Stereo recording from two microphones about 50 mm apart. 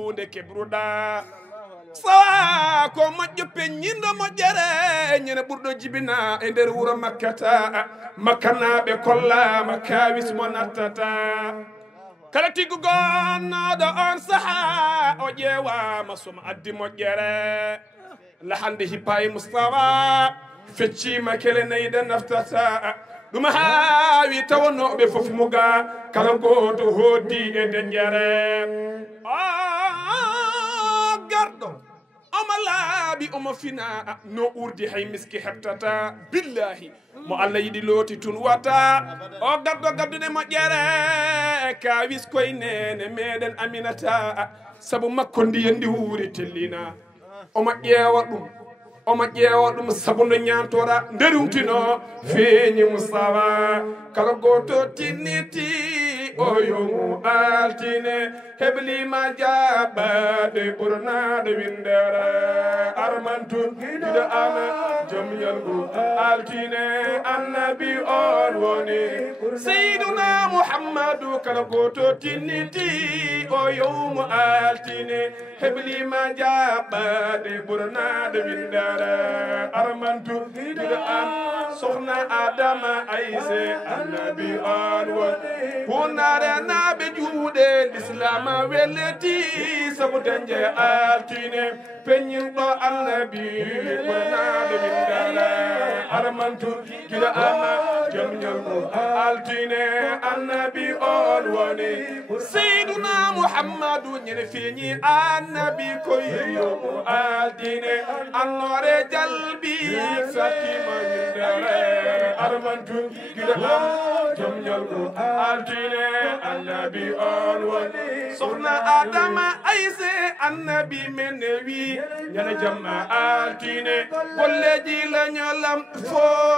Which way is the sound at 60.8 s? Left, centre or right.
Centre.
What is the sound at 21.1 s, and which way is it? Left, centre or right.
Speech, centre.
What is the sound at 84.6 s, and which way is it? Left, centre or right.
Mantra, right.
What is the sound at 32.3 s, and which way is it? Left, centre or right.
Speech, centre.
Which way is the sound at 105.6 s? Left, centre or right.
Centre.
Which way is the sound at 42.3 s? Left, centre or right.
Centre.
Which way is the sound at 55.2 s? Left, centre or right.
Centre.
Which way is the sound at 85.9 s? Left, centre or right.
Centre.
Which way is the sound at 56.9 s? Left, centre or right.
Centre.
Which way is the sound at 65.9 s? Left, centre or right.
Right.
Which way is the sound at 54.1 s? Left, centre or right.
Centre.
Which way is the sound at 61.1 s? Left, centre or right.
Right.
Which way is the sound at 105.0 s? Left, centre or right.
Right.